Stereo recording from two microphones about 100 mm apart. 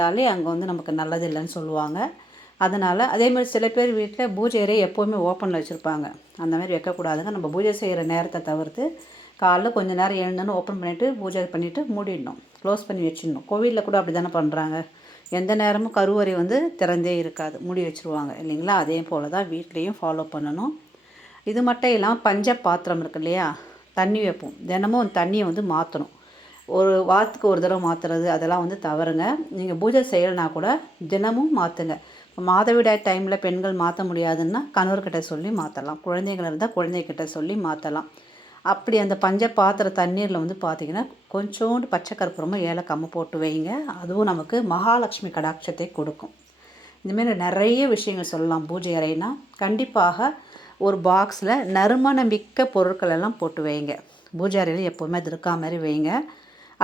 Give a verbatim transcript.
அங்கே வந்து நமக்கு நல்லது இல்லைன்னு சொல்லுவாங்க. அதனால் அதேமாதிரி சில பேர் வீட்டில் பூஜை அறை எப்போவுமே ஓப்பனில் வச்சுருப்பாங்க. அந்த மாதிரி வைக்கக்கூடாதுங்க. நம்ம பூஜை செய்கிற நேரத்தை தவிர்த்து காலைல கொஞ்சம் நேரம் எழுந்தோன்னு ஓப்பன் பண்ணிவிட்டு பூஜை பண்ணிவிட்டு மூடிடணும், க்ளோஸ் பண்ணி வச்சிடணும். கோவிலில் கூட அப்படி தானே பண்ணுறாங்க. எந்த நேரமும் கருவறை வந்து திறந்தே இருக்காது, மூடி வச்சுருவாங்க இல்லைங்களா. அதே போல் தான் வீட்லேயும் ஃபாலோ பண்ணணும். இது மட்டும் இல்லாமல் பஞ்ச பாத்திரம் இருக்குது இல்லையா, தண்ணி வைப்போம். தினமும் தண்ணியை வந்து மாற்றணும். ஒரு வாரத்துக்கு ஒரு தடவை மாற்றுறது அதெல்லாம் வந்து தவறுங்க. நீங்கள் பூஜை செய்யலைனா கூட தினமும் மாற்றுங்க. மாதவிடாய் டைமில் பெண்கள் மாற்ற முடியாதுன்னா கணவர்கிட்ட சொல்லி மாற்றலாம். குழந்தைகள் இருந்தால் குழந்தைகிட்ட சொல்லி மாற்றலாம். அப்படி அந்த பஞ்ச பாத்திர தண்ணீரில் வந்து பார்த்திங்கன்னா கொஞ்சோண்டு பச்சை கற்பூரமும் ஏலக்காய் போட்டு வைங்க. அதுவும் நமக்கு மகாலட்சுமி கடாட்சத்தை கொடுக்கும். இந்தமாரி நிறைய விஷயங்கள் சொல்லலாம். பூஜை அறைனா கண்டிப்பாக ஒரு பாக்ஸில் நறுமணமிக்க பொருட்கள் எல்லாம் போட்டு வைங்க. பூஜை அறையில் எப்போவுமே அது இருக்கா மாதிரி வைங்க.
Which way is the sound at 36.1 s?
50° left (ahead or behind).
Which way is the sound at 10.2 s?
30° left (ahead or behind).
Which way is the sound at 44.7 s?
70° left (ahead or behind).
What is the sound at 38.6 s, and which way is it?
A woman's voice, 45° left (ahead or behind).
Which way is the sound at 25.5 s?
50° left (ahead or behind).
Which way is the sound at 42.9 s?
20° left (ahead or behind).